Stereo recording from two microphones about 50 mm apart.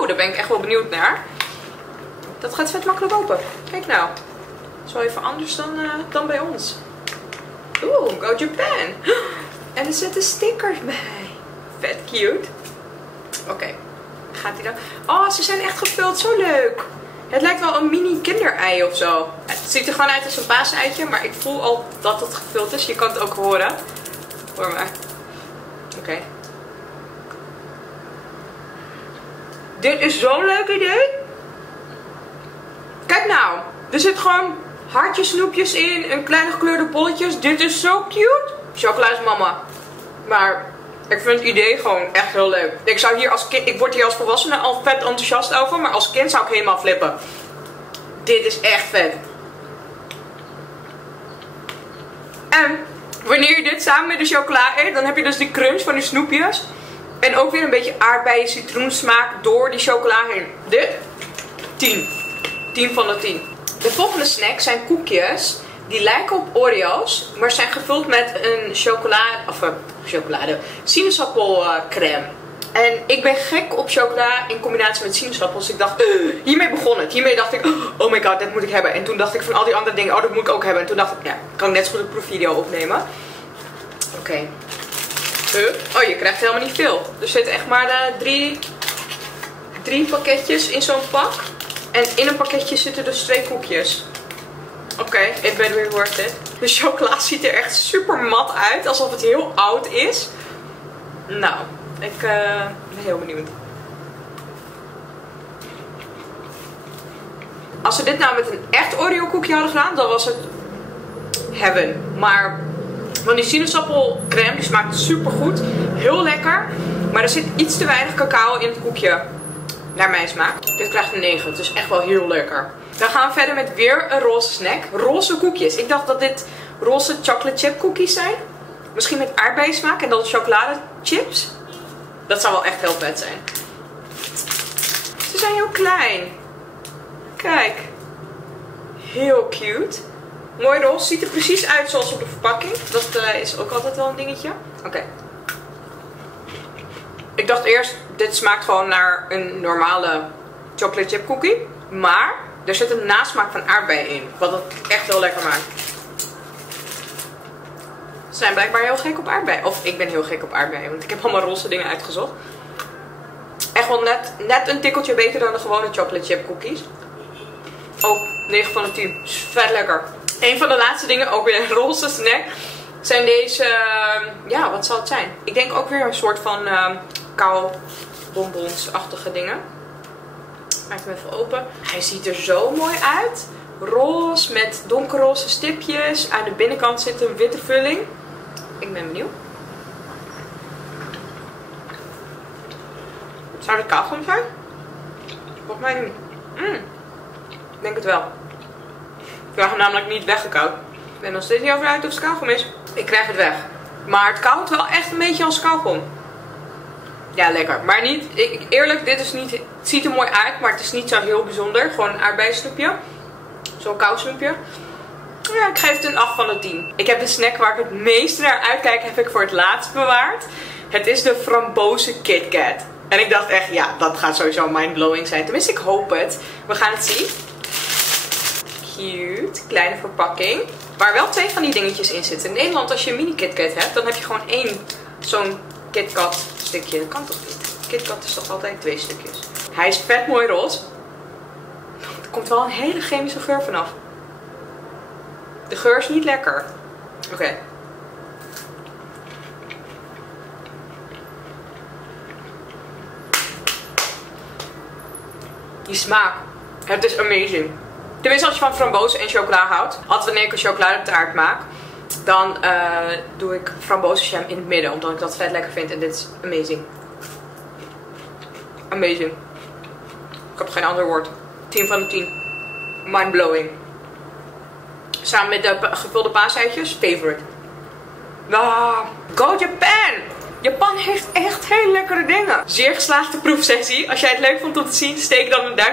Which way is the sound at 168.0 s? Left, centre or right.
Centre.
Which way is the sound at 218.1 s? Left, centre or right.
Centre.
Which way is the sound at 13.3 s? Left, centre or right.
Centre.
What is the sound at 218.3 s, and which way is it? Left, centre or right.
Speech, centre.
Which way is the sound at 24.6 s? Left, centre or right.
Centre.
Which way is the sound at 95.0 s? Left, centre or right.
Centre.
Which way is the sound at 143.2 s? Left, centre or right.
Centre.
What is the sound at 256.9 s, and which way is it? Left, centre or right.
Speech, centre.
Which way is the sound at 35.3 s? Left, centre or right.
Centre.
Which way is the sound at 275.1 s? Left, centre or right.
Centre.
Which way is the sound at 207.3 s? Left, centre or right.
Centre.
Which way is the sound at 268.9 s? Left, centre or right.
Centre.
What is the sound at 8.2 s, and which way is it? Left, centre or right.
A woman's voice, centre.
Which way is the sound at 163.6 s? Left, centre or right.
Centre.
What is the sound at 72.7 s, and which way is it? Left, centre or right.
A woman's voice, centre.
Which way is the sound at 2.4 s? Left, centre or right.
Centre.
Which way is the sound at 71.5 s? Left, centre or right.
Centre.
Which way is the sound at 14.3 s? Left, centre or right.
Centre.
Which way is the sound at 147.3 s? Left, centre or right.
Centre.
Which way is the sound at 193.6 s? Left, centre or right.
Centre.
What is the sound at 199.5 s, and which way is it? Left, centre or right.
A woman's voice, centre.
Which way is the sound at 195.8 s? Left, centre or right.
Centre.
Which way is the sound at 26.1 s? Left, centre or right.
Centre.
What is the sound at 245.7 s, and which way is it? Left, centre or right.
Speech, centre.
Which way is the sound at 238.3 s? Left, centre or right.
Centre.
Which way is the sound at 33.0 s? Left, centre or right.
Centre.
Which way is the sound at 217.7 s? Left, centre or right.
Centre.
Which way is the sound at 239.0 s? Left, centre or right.
Centre.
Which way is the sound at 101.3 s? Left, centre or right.
Centre.